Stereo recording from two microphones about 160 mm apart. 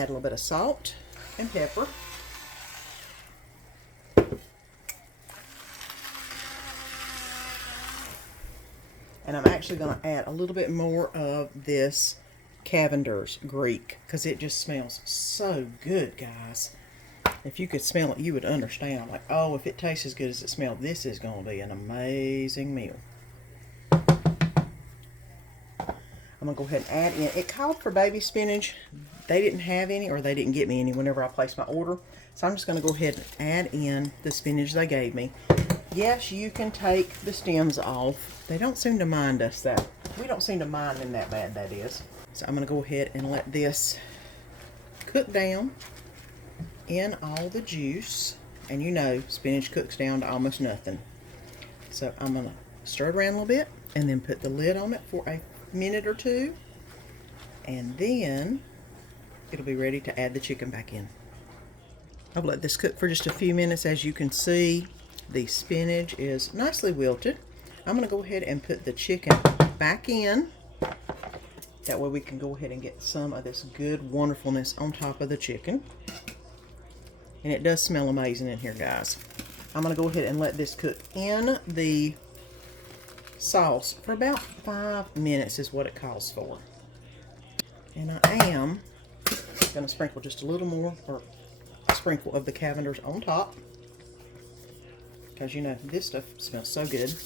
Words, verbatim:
Add a little bit of salt and pepper. And I'm actually going to add a little bit more of this Cavender's Greek because it just smells so good, guys. If you could smell it, you would understand. I'm like, oh, if it tastes as good as it smells, this is going to be an amazing meal. I'm going to go ahead and add in. It called for baby spinach. They didn't have any, or they didn't get me any whenever I placed my order. So I'm just going to go ahead and add in the spinach they gave me. Yes, you can take the stems off. They don't seem to mind us that. We don't seem to mind them that bad, that is. So I'm going to go ahead and let this cook down in all the juice. And you know, spinach cooks down to almost nothing. So I'm going to stir it around a little bit and then put the lid on it for a minute or two. And then it'll be ready to add the chicken back in. I'll let this cook for just a few minutes. As you can see, the spinach is nicely wilted. I'm going to go ahead and put the chicken back in. That way we can go ahead and get some of this good wonderfulness on top of the chicken. And it does smell amazing in here, guys. I'm going to go ahead and let this cook in the sauce for about five minutes is what it calls for. And I am going to sprinkle just a little more, or a sprinkle of the Cavender's on top. Because, you know, this stuff smells so good.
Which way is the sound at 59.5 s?
65° left (ahead or behind).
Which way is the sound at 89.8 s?
15° left (ahead or behind).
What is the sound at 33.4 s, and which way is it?
Speech, 75° left (ahead or behind).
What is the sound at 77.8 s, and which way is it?
Speech, 60° left (ahead or behind).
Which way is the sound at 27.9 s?
30° left (ahead or behind).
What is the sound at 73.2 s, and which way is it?
Speech, 30° left (ahead or behind).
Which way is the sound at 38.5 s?
75° left (ahead or behind).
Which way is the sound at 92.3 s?
70° left (ahead or behind).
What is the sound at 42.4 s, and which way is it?
Speech, 55° left (ahead or behind).